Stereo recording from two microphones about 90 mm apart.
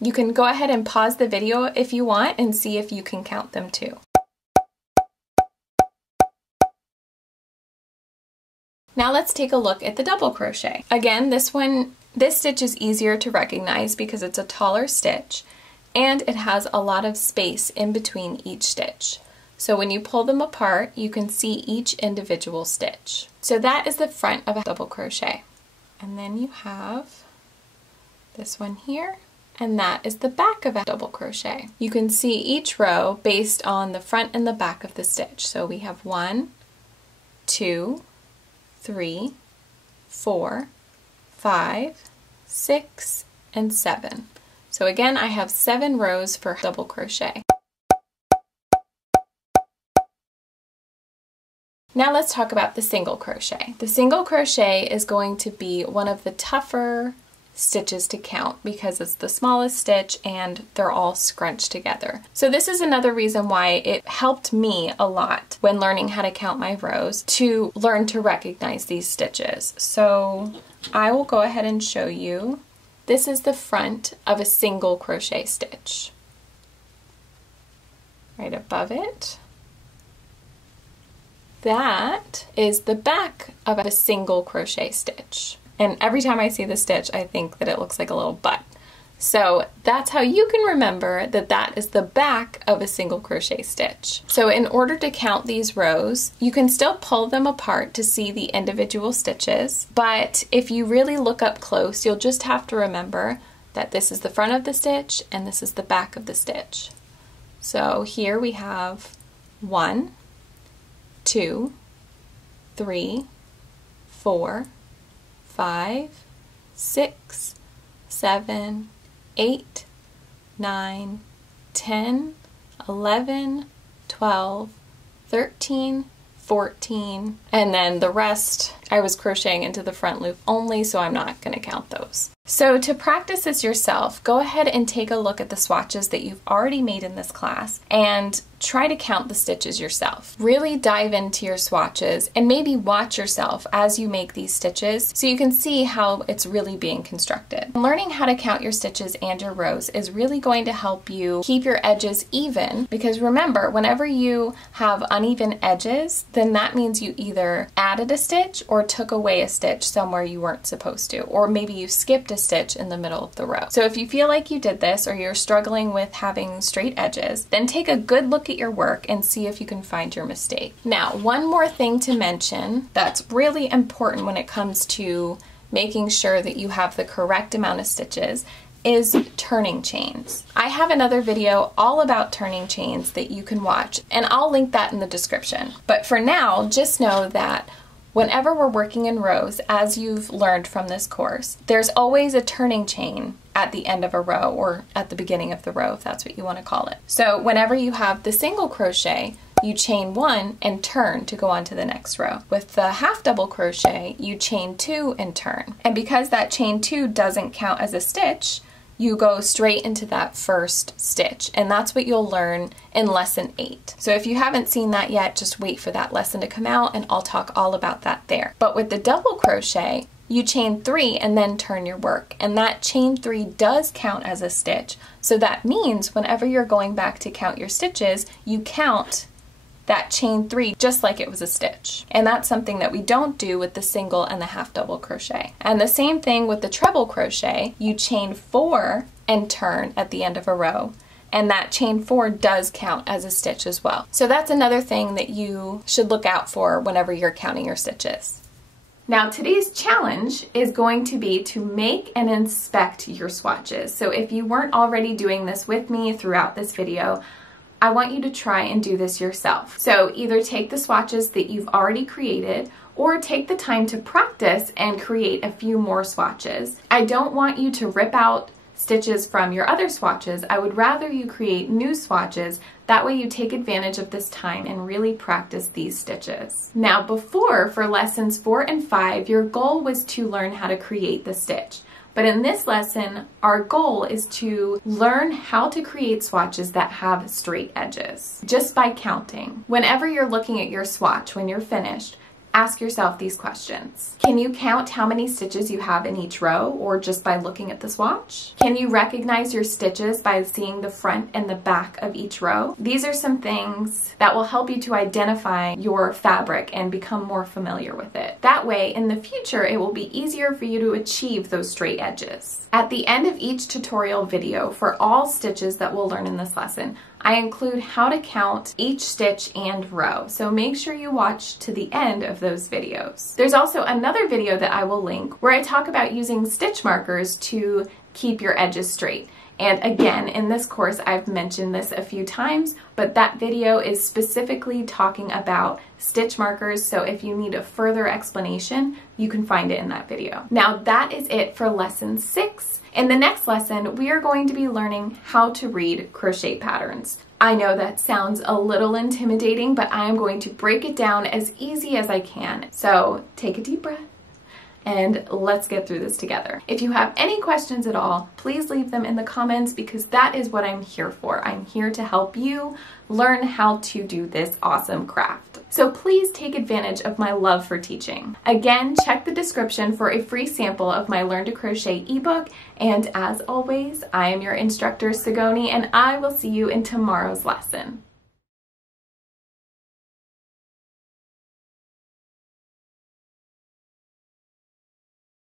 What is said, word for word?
You can go ahead and pause the video if you want and see if you can count them too. Now let's take a look at the double crochet. Again, this one, this stitch is easier to recognize because it's a taller stitch and it has a lot of space in between each stitch. So when you pull them apart, you can see each individual stitch. So that is the front of a double crochet. And then you have this one here, and that is the back of a double crochet. You can see each row based on the front and the back of the stitch. So we have one, two, three, four, five, six, and seven. So again, I have seven rows for double crochet. Now let's talk about the single crochet. The single crochet is going to be one of the tougher stitches to count because it's the smallest stitch and they're all scrunched together. So this is another reason why it helped me a lot when learning how to count my rows to learn to recognize these stitches. So I will go ahead and show you. This is the front of a single crochet stitch. Right above it. That is the back of a single crochet stitch. And every time I see the stitch, I think that it looks like a little butt. So that's how you can remember that that is the back of a single crochet stitch. So in order to count these rows, you can still pull them apart to see the individual stitches. But if you really look up close, you'll just have to remember that this is the front of the stitch and this is the back of the stitch. So here we have one, two, three, four, five, six, seven, eight, nine, ten, eleven, twelve, thirteen, fourteen, and then the rest I was crocheting into the front loop only, so I'm not going to count those. So to practice this yourself, go ahead and take a look at the swatches that you've already made in this class and try to count the stitches yourself. Really dive into your swatches and maybe watch yourself as you make these stitches so you can see how it's really being constructed. Learning how to count your stitches and your rows is really going to help you keep your edges even, because remember, whenever you have uneven edges, then that means you either added a stitch or took away a stitch somewhere you weren't supposed to, or maybe you skipped a stitch in the middle of the row. So if you feel like you did this or you're struggling with having straight edges, then take a good look at your work and see if you can find your mistake. Now, one more thing to mention that's really important when it comes to making sure that you have the correct amount of stitches is turning chains. I have another video all about turning chains that you can watch, and I'll link that in the description. But for now, just know that whenever we're working in rows, as you've learned from this course, there's always a turning chain at the end of a row, or at the beginning of the row, if that's what you want to call it. So whenever you have the single crochet, you chain one and turn to go on to the next row. With the half double crochet, you chain two and turn. And because that chain two doesn't count as a stitch, you go straight into that first stitch, and that's what you'll learn in lesson eight. So if you haven't seen that yet, just wait for that lesson to come out and I'll talk all about that there. But with the double crochet, you chain three and then turn your work, and that chain three does count as a stitch. So that means whenever you're going back to count your stitches, you count that chain three just like it was a stitch. And that's something that we don't do with the single and the half double crochet. And the same thing with the treble crochet, you chain four and turn at the end of a row, and that chain four does count as a stitch as well. So that's another thing that you should look out for whenever you're counting your stitches. Now today's challenge is going to be to make and inspect your swatches. So if you weren't already doing this with me throughout this video, I want you to try and do this yourself. So either take the swatches that you've already created or take the time to practice and create a few more swatches. I don't want you to rip out stitches from your other swatches. I would rather you create new swatches. That way you take advantage of this time and really practice these stitches. Now before, for lessons four and five, your goal was to learn how to create the stitch. But in this lesson, our goal is to learn how to create swatches that have straight edges, just by counting. Whenever you're looking at your swatch, when you're finished, ask yourself these questions. Can you count how many stitches you have in each row, or just by looking at the swatch? Can you recognize your stitches by seeing the front and the back of each row? These are some things that will help you to identify your fabric and become more familiar with it. That way, in the future, it will be easier for you to achieve those straight edges. At the end of each tutorial video, for all stitches that we'll learn in this lesson, I include how to count each stitch and row, so make sure you watch to the end of those videos. There's also another video that I will link where I talk about using stitch markers to keep your edges straight. And again, in this course, I've mentioned this a few times, but that video is specifically talking about stitch markers, so if you need a further explanation, you can find it in that video. Now that is it for lesson six. In the next lesson, we are going to be learning how to read crochet patterns. I know that sounds a little intimidating, but I am going to break it down as easy as I can. So take a deep breath and let's get through this together. If you have any questions at all, please leave them in the comments, because that is what I'm here for. I'm here to help you learn how to do this awesome craft. So please take advantage of my love for teaching. Again, check the description for a free sample of my Learn to Crochet ebook. And as always, I am your instructor, Sigoni, and I will see you in tomorrow's lesson.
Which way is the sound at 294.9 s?
Centre (ahead or behind).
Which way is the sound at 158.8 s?
Centre (ahead or behind).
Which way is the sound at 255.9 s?
10° left (ahead or behind).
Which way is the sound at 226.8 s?
5° left (ahead or behind).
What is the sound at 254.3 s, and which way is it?
A woman's voice, 10° left (ahead or behind).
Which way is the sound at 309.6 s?
5° left (ahead or behind).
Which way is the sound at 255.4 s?
5° right (ahead or behind).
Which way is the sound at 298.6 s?
Centre (ahead or behind).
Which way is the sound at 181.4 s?
5° right (ahead or behind).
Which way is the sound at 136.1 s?
10° right (ahead or behind).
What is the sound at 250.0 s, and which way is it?
Speech, 5° left (ahead or behind).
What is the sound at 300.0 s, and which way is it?
A woman's voice, 15° left (ahead or behind).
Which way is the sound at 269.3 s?
10° left (ahead or behind).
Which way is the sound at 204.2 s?
Centre (ahead or behind).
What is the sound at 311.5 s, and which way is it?
A woman's voice, centre (ahead or behind).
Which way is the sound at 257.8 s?
5° left (ahead or behind).